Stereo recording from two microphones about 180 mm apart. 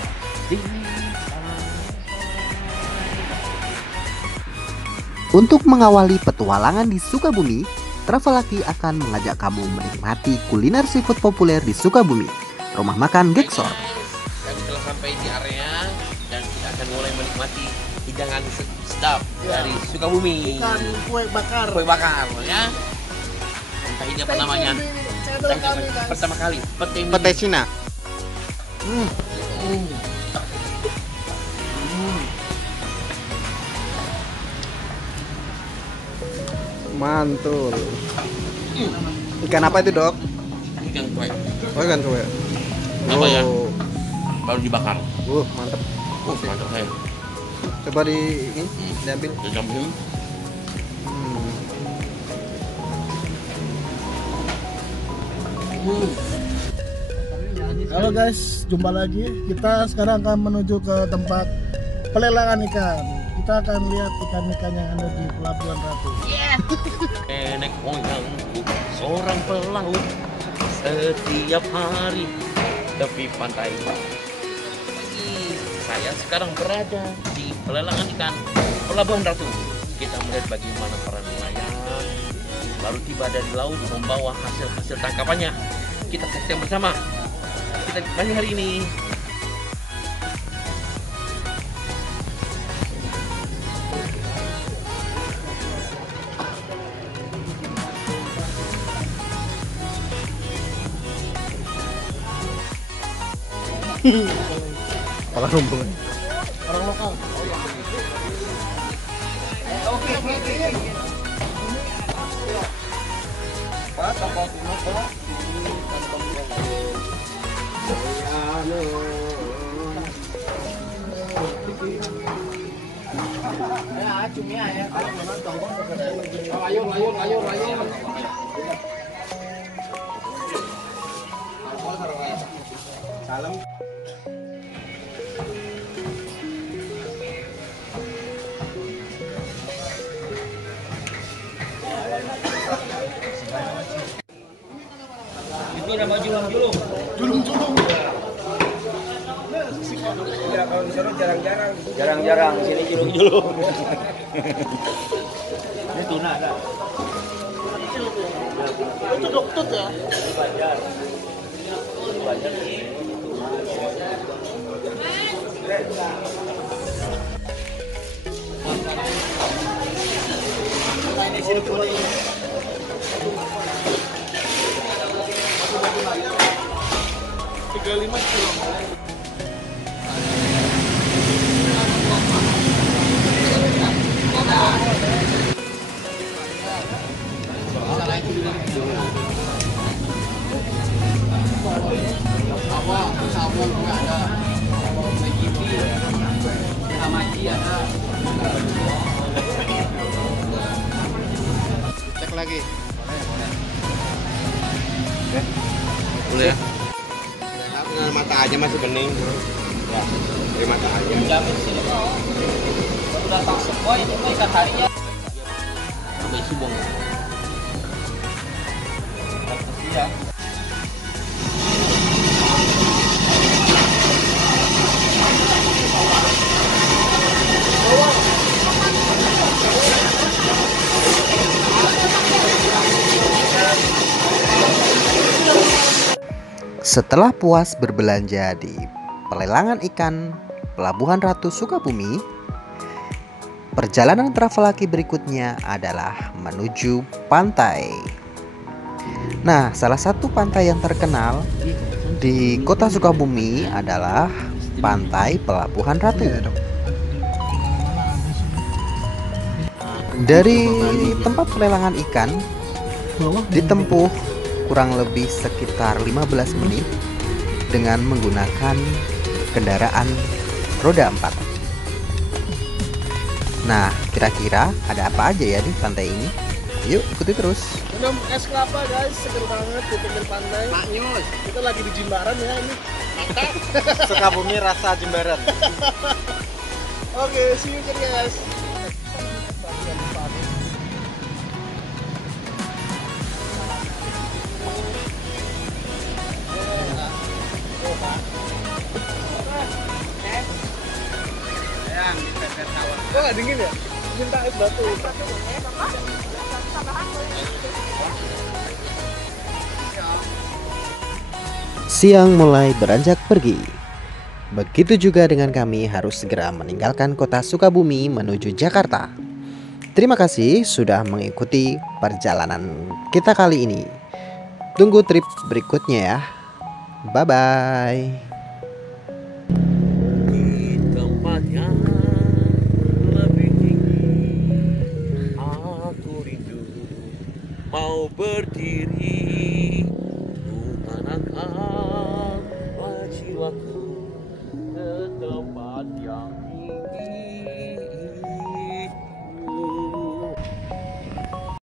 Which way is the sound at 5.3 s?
Centre (ahead or behind).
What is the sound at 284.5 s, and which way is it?
Music, 5° left (ahead or behind).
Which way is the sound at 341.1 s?
Centre (ahead or behind).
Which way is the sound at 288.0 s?
25° right (ahead or behind).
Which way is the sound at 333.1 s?
50° right (ahead or behind).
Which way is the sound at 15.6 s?
Centre (ahead or behind).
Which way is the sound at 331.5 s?
10° right (ahead or behind).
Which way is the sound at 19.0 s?
5° right (ahead or behind).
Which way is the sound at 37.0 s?
Centre (ahead or behind).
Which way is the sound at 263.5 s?
Centre (ahead or behind).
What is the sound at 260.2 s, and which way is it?
Speech, centre (ahead or behind).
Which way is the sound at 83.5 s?
5° left (ahead or behind).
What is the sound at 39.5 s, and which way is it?
Speech, centre (ahead or behind).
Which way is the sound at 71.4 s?
10° left (ahead or behind).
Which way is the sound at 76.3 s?
Centre (ahead or behind).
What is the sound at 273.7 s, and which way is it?
Speech, centre (ahead or behind).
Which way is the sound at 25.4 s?
15° left (ahead or behind).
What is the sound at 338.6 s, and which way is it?
Vehicle, 35° right (ahead or behind).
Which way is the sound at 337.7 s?
Centre (ahead or behind).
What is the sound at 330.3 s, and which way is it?
Vehicle, 40° right (ahead or behind).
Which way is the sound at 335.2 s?
5° left (ahead or behind).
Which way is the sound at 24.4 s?
5° right (ahead or behind).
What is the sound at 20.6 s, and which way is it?
Speech, 15° left (ahead or behind).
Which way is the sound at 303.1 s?
65° right (ahead or behind).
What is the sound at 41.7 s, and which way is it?
Speech, 5° right (ahead or behind).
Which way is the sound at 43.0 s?
Centre (ahead or behind).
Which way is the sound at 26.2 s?
Centre (ahead or behind).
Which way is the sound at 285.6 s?
30° right (ahead or behind).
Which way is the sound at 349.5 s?
Centre (ahead or behind).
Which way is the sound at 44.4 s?
10° right (ahead or behind).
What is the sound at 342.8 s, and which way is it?
Music, 15° left (ahead or behind).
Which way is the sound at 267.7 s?
Centre (ahead or behind).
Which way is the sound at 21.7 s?
15° right (ahead or behind).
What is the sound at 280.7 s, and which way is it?
Speech, 45° right (ahead or behind).